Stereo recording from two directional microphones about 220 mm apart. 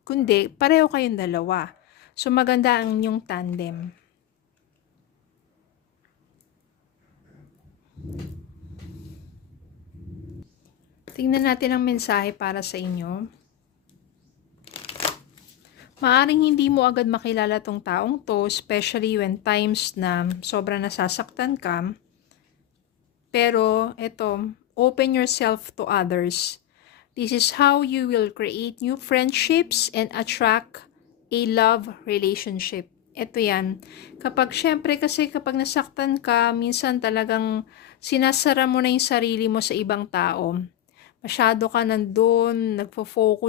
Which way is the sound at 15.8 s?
50° left (ahead or behind).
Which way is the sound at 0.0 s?
50° left (ahead or behind).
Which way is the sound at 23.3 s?
50° left (ahead or behind).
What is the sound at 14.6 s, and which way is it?
Shuffling cards, 25° left (ahead or behind).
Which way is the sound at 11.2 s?
45° left (ahead or behind).